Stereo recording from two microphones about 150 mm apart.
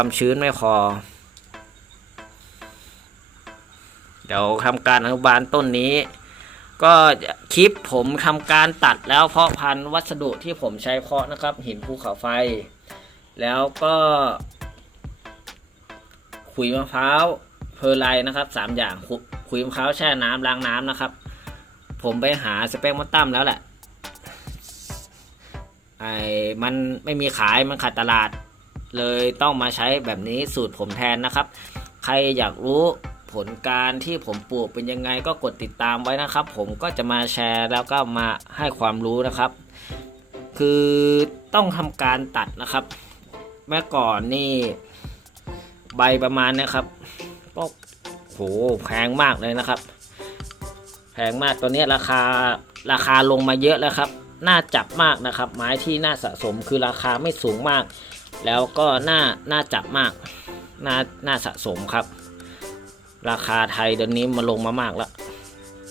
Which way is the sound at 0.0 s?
15° right (ahead or behind).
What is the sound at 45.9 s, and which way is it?
Speech, 15° right (ahead or behind).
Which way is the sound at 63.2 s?
5° right (ahead or behind).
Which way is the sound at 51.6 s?
20° left (ahead or behind).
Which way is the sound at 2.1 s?
Centre (ahead or behind).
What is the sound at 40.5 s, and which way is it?
Music, 20° right (ahead or behind).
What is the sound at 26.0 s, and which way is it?
Speech, 20° right (ahead or behind).